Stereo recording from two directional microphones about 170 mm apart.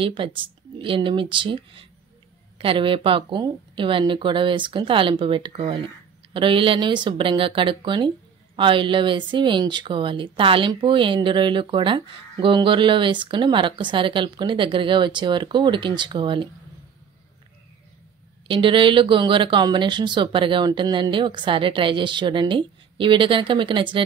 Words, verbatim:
పచ్చి ఎండుమిర్చి కరివేపాకు ఇవన్నీ కూడా వేసుకొని తాలింపు పెట్టుకోవాలి. రొయ్యలు అనేవి శుభ్రంగా కడుక్కొని ఆయిల్లో వేసి వేయించుకోవాలి. తాలింపు ఎండు రొయ్యలు కూడా గోంగూరలో వేసుకుని మరొకసారి కలుపుకొని దగ్గరగా వచ్చే వరకు ఉడికించుకోవాలి. ఎండు రొయ్యలు గోంగూర కాంబినేషన్ సూపర్గా ఉంటుందండి. ఒకసారి ట్రై చేసి చూడండి. ఈ వీడియో కనుక మీకు నచ్చినట్లయితే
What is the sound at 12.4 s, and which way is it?
Speech, 30° right (ahead or behind).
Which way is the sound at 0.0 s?
30° right (ahead or behind).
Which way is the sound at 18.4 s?
30° right (ahead or behind).